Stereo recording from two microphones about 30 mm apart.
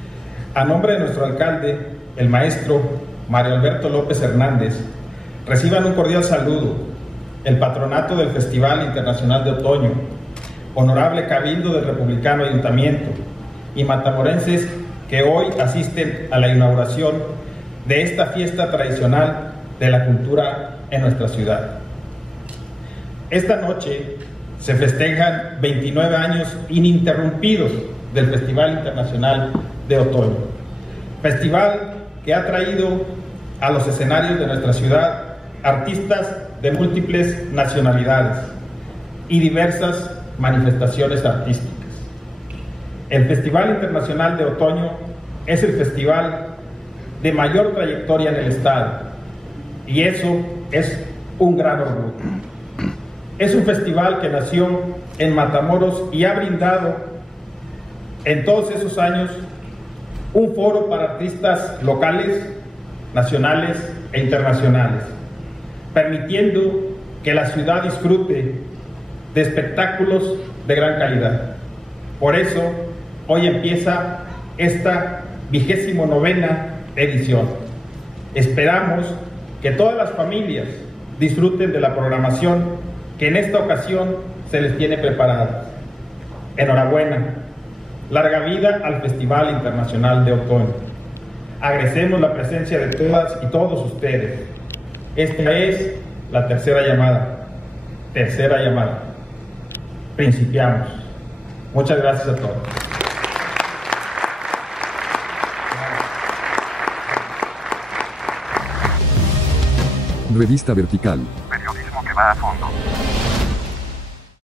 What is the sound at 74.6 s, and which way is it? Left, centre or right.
A man's voice, left.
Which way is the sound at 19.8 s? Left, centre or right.
Left.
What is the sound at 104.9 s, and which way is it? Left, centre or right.
Applause, centre.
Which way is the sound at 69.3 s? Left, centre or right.
Left.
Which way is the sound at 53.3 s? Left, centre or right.
Left.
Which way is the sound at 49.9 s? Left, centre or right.
Left.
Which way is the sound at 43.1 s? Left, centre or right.
Left.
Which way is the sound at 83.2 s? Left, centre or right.
Left.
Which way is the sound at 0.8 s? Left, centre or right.
Left.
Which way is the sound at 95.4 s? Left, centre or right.
Left.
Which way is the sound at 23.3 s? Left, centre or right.
Left.